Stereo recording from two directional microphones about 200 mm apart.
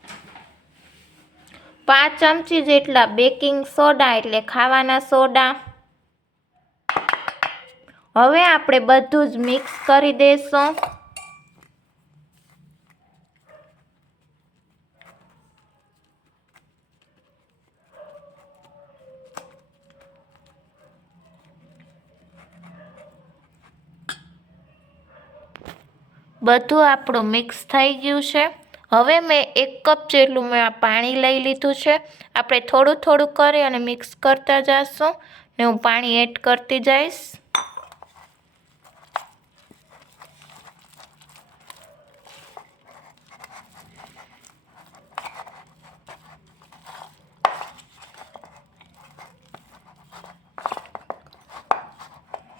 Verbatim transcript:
પાંચ ચમચી જેટલા બેકિંગ સોડા એટલે ખાવાના સોડા. હવે આપણે બધું જ મિક્સ કરી દઈશું. બધું આપણું મિક્સ થઈ ગયું છે. હવે મેં એક કપ જેટલું મેં પાણી લઈ લીધું છે. આપણે થોડું થોડું કરી અને મિક્સ કરતા જઈશું ને હું પાણી એડ કરતી જઈશ.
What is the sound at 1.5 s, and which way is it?
A woman's voice, centre (ahead or behind).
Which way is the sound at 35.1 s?
Centre (ahead or behind).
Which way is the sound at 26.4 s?
Centre (ahead or behind).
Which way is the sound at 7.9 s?
5° right (ahead or behind).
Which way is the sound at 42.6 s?
20° left (ahead or behind).